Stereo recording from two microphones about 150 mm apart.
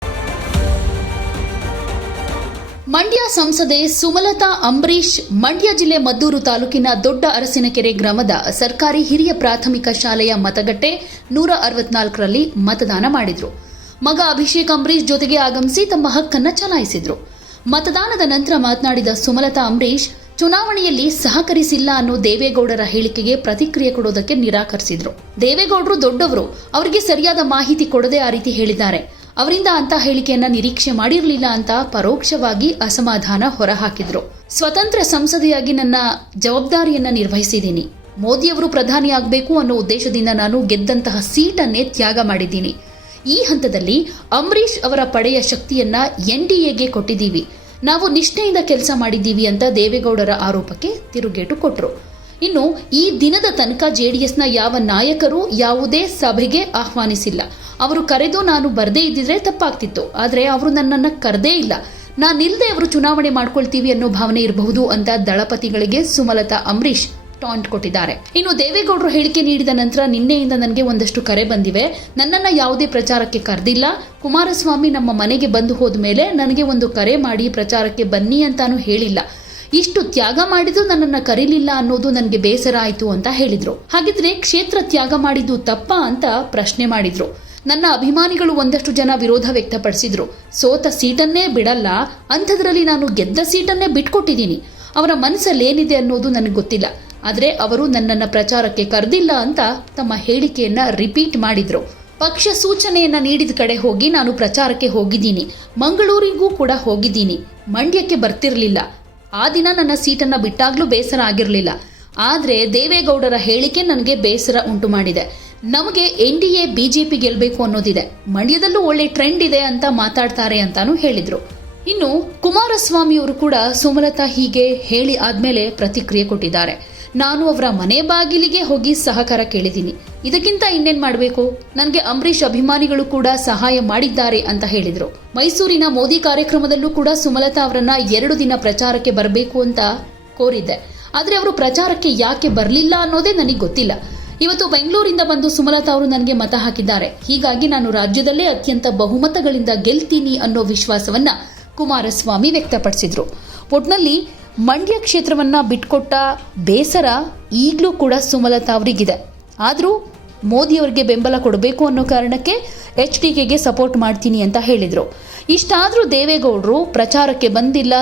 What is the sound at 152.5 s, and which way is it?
A woman's voice, 25° right (ahead or behind).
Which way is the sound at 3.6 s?
30° right (ahead or behind).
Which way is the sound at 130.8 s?
20° right (ahead or behind).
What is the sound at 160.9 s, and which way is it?
A woman's voice, 15° right (ahead or behind).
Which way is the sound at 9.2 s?
25° right (ahead or behind).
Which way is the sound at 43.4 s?
25° right (ahead or behind).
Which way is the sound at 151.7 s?
20° right (ahead or behind).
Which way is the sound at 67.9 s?
25° right (ahead or behind).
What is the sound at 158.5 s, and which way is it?
A woman's voice, 20° right (ahead or behind).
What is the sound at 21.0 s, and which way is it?
A woman's voice, 25° right (ahead or behind).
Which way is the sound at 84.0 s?
30° right (ahead or behind).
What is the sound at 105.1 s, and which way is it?
A woman's voice, 25° right (ahead or behind).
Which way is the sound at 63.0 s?
20° right (ahead or behind).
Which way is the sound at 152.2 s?
40° right (ahead or behind).